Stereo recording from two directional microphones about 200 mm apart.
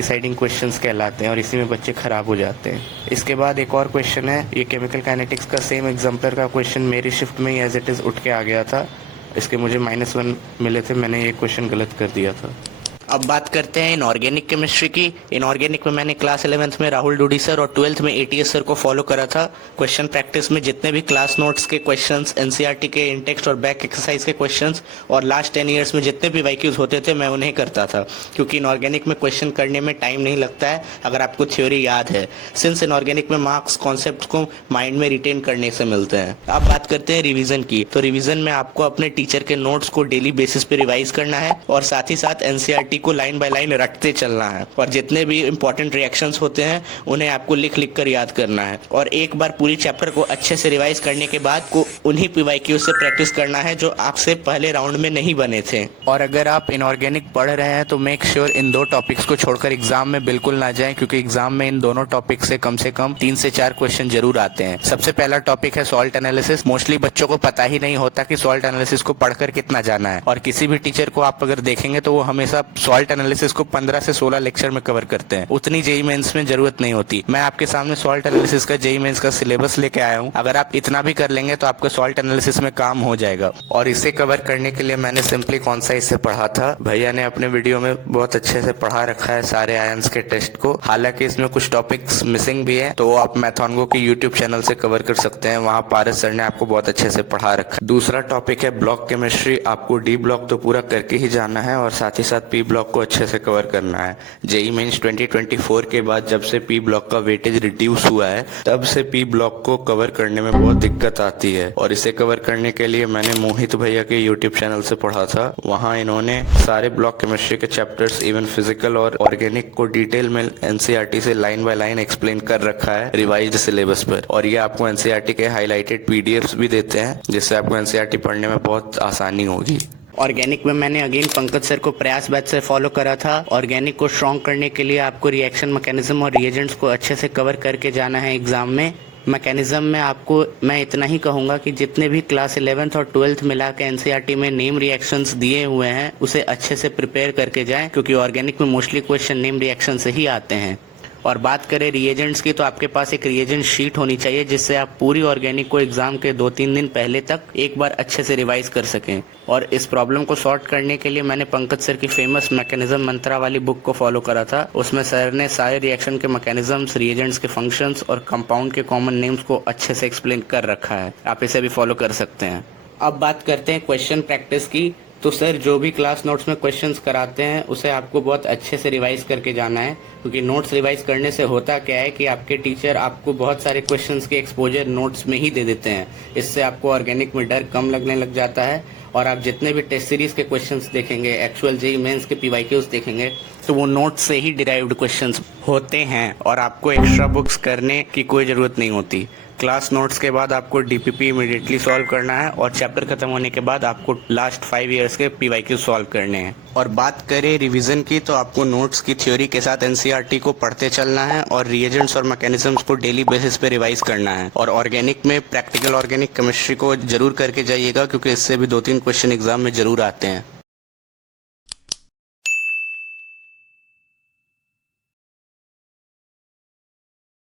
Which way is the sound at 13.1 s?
40° right (ahead or behind).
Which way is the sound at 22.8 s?
35° right (ahead or behind).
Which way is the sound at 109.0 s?
60° right (ahead or behind).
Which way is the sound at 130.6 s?
20° right (ahead or behind).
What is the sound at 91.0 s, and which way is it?
Speech, 50° right (ahead or behind).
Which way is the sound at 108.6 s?
40° right (ahead or behind).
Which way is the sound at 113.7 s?
65° right (ahead or behind).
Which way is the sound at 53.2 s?
35° right (ahead or behind).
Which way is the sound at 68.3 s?
50° right (ahead or behind).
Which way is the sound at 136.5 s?
35° right (ahead or behind).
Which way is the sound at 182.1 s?
20° right (ahead or behind).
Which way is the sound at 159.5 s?
25° right (ahead or behind).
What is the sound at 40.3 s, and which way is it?
A man's voice, 35° right (ahead or behind).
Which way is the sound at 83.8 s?
45° right (ahead or behind).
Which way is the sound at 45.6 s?
35° right (ahead or behind).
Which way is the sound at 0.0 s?
20° right (ahead or behind).